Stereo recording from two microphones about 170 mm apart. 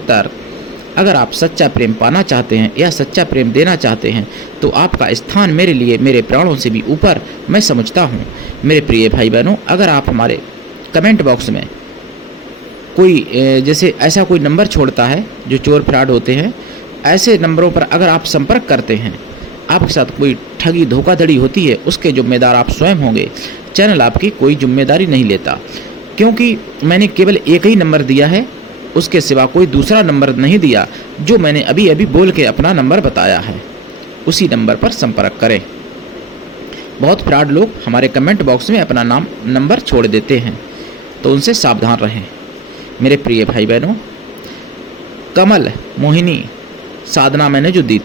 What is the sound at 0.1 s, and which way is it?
Speech, 60° right (ahead or behind).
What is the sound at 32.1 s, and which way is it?
Speech, 60° right (ahead or behind).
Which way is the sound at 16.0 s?
60° right (ahead or behind).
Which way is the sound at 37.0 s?
65° right (ahead or behind).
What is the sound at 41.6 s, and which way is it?
Speech, 60° right (ahead or behind).